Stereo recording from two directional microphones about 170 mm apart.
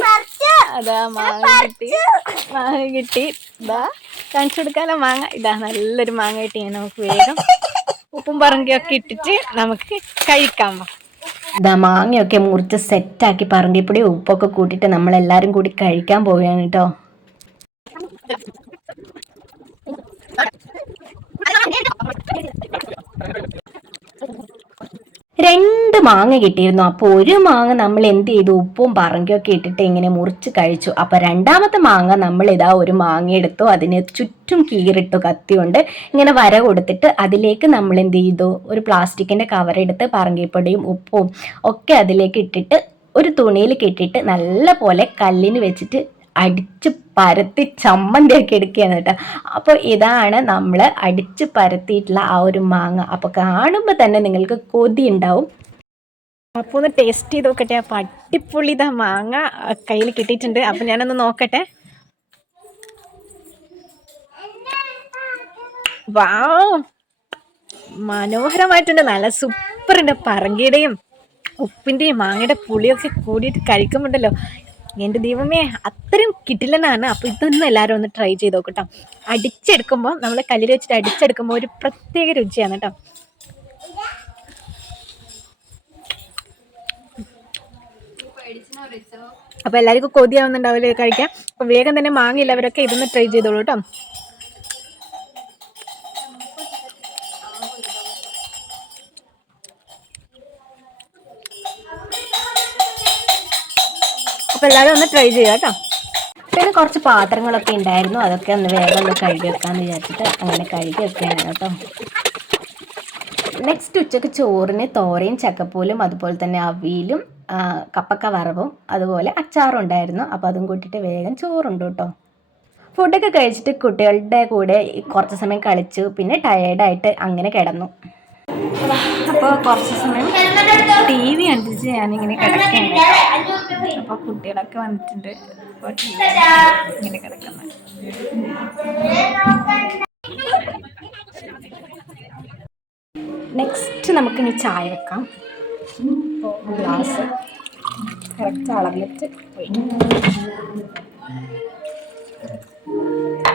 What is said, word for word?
അതാ മാങ്ങ കിട്ടി, മാങ്ങ കിട്ടി. ഇതാ കാണിച്ചു കൊടുക്കാലോ മാങ്ങ. ഇതാ നല്ലൊരു മാങ്ങ കിട്ടി. നമുക്ക് വേഗം ഉപ്പും പറങ്കിയൊക്കെ ഇട്ടിട്ട് നമുക്ക് കഴിക്കാം. ഇതാ മാങ്ങയൊക്കെ മുറിച്ച് സെറ്റാക്കി പറങ്കിപ്പൊടി ഉപ്പൊക്കെ കൂട്ടിയിട്ട് നമ്മളെല്ലാവരും കൂടി കഴിക്കാൻ പോവുകയാണ് കേട്ടോ. രണ്ട് മാങ്ങ കിട്ടിയിരുന്നു. അപ്പോൾ ഒരു മാങ്ങ നമ്മൾ എന്ത് ചെയ്തു, ഉപ്പും പറങ്കിയൊക്കെ ഇട്ടിട്ട് ഇങ്ങനെ മുറിച്ച് കഴിച്ചു. അപ്പോൾ രണ്ടാമത്തെ മാങ്ങ നമ്മൾ ഇതാ ഒരു മാങ്ങ എടുത്തു, അതിനെ ചുറ്റും കീറിട്ടു കത്തി കൊണ്ട് ഇങ്ങനെ വര കൊടുത്തിട്ട് അതിലേക്ക് നമ്മൾ എന്ത് ചെയ്തു, ഒരു പ്ലാസ്റ്റിക്കിൻ്റെ കവർ എടുത്ത് പറങ്കിപ്പൊടിയും ഉപ്പും ഒക്കെ അതിലേക്ക് ഇട്ടിട്ട് ഒരു തുണിയിൽ കെട്ടിയിട്ട് നല്ല പോലെ കല്ലിന് വെച്ചിട്ട് അടിച്ച് പരത്തി ചമ്മന്തിയൊക്കെ എടുക്കുകയാണ് കേട്ടോ. അപ്പോൾ ഇതാണ് നമ്മൾ അടിച്ച് പരത്തിയിട്ടുള്ള ആ ഒരു മാങ്ങ. അപ്പോൾ കാണുമ്പോൾ തന്നെ നിങ്ങൾക്ക് കൊതി ഉണ്ടാവും. അപ്പോൾ ഒന്ന് ടേസ്റ്റ് ചെയ്ത് നോക്കട്ടെ. അപ്പോൾ അടിപൊളി ഇതാ മാങ്ങ കയ്യിൽ കിട്ടിയിട്ടുണ്ട്. അപ്പോൾ ഞാനൊന്ന് നോക്കട്ടെ. വാവ്, മനോഹരമായിട്ടുണ്ട്, നല്ല സൂപ്പറുണ്ട്. പറങ്കിയുടെയും ഉപ്പിൻ്റെയും മാങ്ങയുടെ പുളിയൊക്കെ കൂടിയിട്ട് കഴിക്കുമ്പോണ്ടല്ലോ, എൻ്റെ ദൈവമേ അത്രയും കിട്ടില്ലെന്നാണ്. അപ്പോൾ ഇതൊന്നും എല്ലാവരും ഒന്ന് ട്രൈ ചെയ്ത് നോക്കട്ടോ. അടിച്ചെടുക്കുമ്പോൾ നമ്മൾ കല്ലിൽ വെച്ചിട്ട് അടിച്ചെടുക്കുമ്പോൾ ഒരു പ്രത്യേക രുചിയാണ് കേട്ടോ. അപ്പോൾ എല്ലാവർക്കും കൊതിയാവുന്നുണ്ടാവില്ലേ കഴിക്കാൻ. അപ്പോൾ വേഗം തന്നെ മാങ്ങയില്ലവരൊക്കെ ഇതൊന്ന് ട്രൈ ചെയ്തോളൂ കേട്ടോ. അപ്പോൾ എല്ലാവരും ഒന്ന് ട്രൈ ചെയ്യാം കേട്ടോ. പിന്നെ കുറച്ച് പാത്രങ്ങളൊക്കെ ഉണ്ടായിരുന്നു, അതൊക്കെ ഒന്ന് വേഗം ഒന്ന് കഴുകി വെക്കാമെന്ന് വിചാരിച്ചിട്ട് അങ്ങനെ കഴുകി വെക്കുകയാണ് കേട്ടോ. നെക്സ്റ്റ് ഉച്ചക്ക് ചോറിന് തോരയും ചക്കപ്പൂലും അതുപോലെ തന്നെ അവിയലും കപ്പക്ക വറവും അതുപോലെ അച്ചാറും ഉണ്ടായിരുന്നു. അപ്പോൾ അതും കൂട്ടിയിട്ട് വേഗം ചോറുണ്ട് കേട്ടോ. ഫുഡൊക്കെ കഴിച്ചിട്ട് കുട്ടികളുടെ കൂടെ കുറച്ച് സമയം കളിച്ചു, പിന്നെ ടയേർഡായിട്ട് അങ്ങനെ കിടന്നു. അപ്പോൾ കുറച്ച് സമയം ടി വി കണ്ടിച്ച് ഞാനിങ്ങനെ കിടക്കുകയാണ്. അപ്പോൾ കുട്ടികളൊക്കെ വന്നിട്ടുണ്ട്. അപ്പോൾ ടി വി ഇങ്ങനെ കിടക്കുന്നത്. നെക്സ്റ്റ് നമുക്കിനി ചായ വെക്കാം. അപ്പോൾ ഗ്ലാസ് കറക്റ്റ് അളവിലിട്ട് ഒഴിക്കും.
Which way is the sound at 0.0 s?
20° left (ahead or behind).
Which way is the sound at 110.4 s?
10° right (ahead or behind).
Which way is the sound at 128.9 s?
Centre (ahead or behind).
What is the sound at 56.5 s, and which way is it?
A woman's voice, 10° left (ahead or behind).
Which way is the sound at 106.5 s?
10° right (ahead or behind).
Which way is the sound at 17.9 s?
15° left (ahead or behind).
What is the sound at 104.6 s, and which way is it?
Speech, 5° left (ahead or behind).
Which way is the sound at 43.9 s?
10° right (ahead or behind).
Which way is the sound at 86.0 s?
10° left (ahead or behind).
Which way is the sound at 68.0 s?
5° left (ahead or behind).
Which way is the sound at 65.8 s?
5° left (ahead or behind).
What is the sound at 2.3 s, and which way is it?
Speech, 25° right (ahead or behind).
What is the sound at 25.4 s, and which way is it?
Speech, 5° right (ahead or behind).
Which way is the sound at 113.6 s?
15° right (ahead or behind).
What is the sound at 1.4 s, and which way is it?
A child's voice, 20° left (ahead or behind).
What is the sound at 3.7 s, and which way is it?
Speech, centre (ahead or behind).